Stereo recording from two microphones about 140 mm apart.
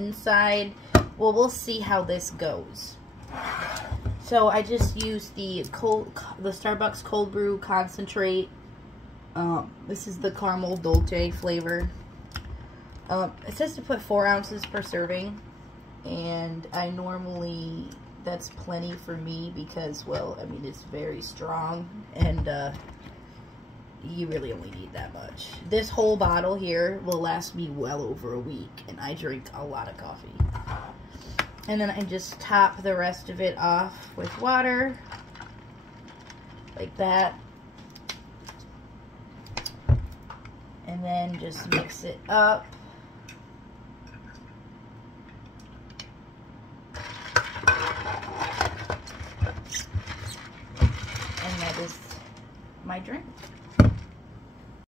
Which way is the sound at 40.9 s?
25° right (ahead or behind).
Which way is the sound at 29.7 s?
25° right (ahead or behind).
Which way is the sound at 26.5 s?
25° right (ahead or behind).